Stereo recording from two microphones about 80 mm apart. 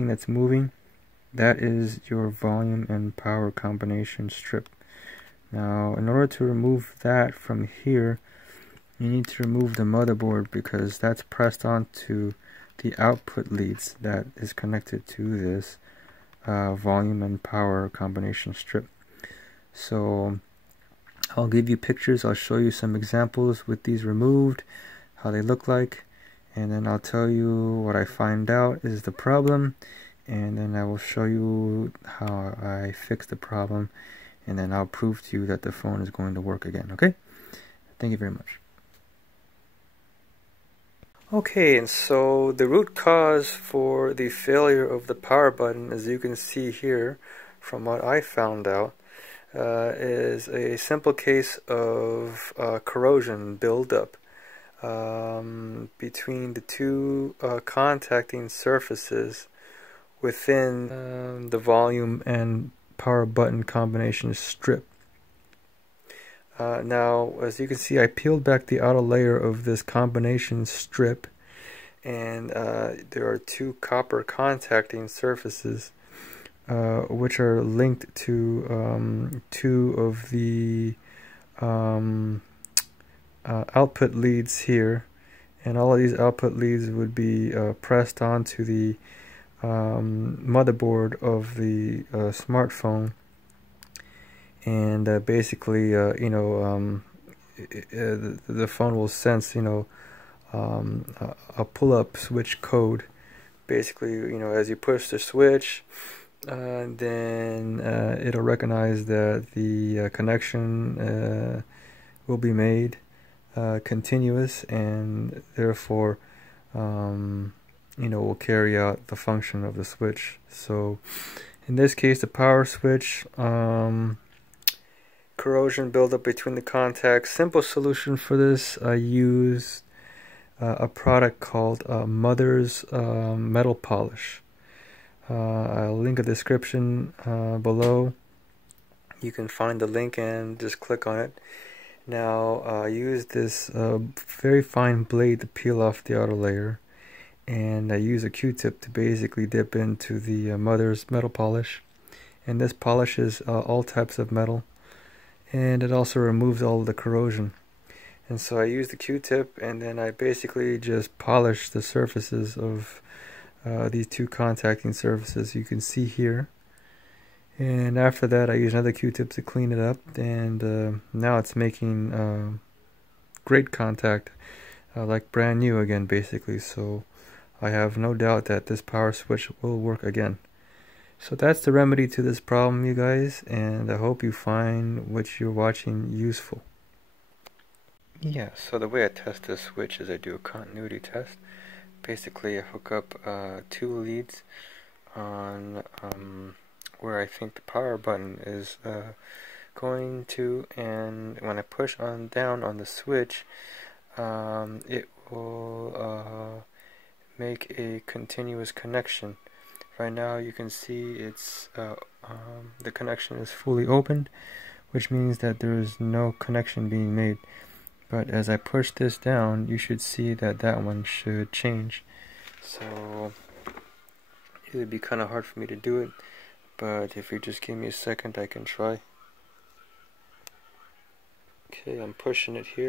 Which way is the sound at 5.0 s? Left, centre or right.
Left.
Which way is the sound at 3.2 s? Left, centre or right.
Left.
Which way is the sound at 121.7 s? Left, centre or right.
Left.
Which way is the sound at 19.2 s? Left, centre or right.
Left.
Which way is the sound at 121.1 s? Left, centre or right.
Centre.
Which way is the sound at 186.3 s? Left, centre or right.
Left.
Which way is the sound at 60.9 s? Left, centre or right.
Centre.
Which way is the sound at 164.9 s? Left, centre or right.
Left.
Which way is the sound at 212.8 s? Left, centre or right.
Right.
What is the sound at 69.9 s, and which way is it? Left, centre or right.
Speech, left.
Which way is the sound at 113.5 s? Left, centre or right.
Left.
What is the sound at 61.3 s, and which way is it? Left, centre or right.
Speech, centre.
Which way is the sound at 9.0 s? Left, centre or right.
Left.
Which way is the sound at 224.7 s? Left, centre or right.
Right.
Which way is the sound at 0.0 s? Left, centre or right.
Left.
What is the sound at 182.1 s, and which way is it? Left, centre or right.
Speech, left.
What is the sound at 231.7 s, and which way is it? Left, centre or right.
Speech, right.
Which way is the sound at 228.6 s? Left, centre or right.
Right.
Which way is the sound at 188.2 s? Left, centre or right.
Right.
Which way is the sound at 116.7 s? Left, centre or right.
Left.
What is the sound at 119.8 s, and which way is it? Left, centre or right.
Speech, left.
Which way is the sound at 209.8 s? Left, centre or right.
Right.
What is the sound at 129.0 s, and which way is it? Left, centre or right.
Speech, left.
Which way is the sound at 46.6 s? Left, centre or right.
Left.